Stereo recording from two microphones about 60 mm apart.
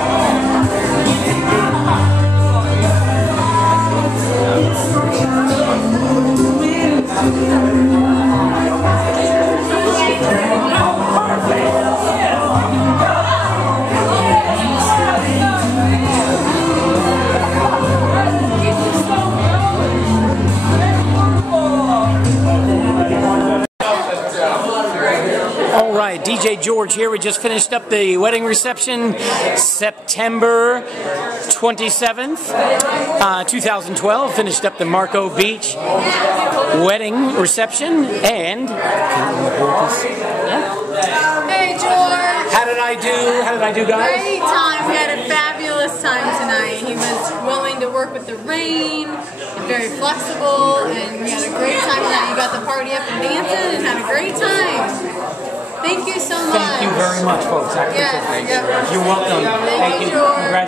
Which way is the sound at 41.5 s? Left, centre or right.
Centre.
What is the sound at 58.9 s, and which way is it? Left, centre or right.
Speech, centre.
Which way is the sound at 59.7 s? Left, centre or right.
Centre.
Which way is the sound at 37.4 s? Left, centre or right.
Centre.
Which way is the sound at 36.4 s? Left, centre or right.
Left.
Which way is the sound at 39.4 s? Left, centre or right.
Centre.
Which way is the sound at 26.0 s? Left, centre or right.
Centre.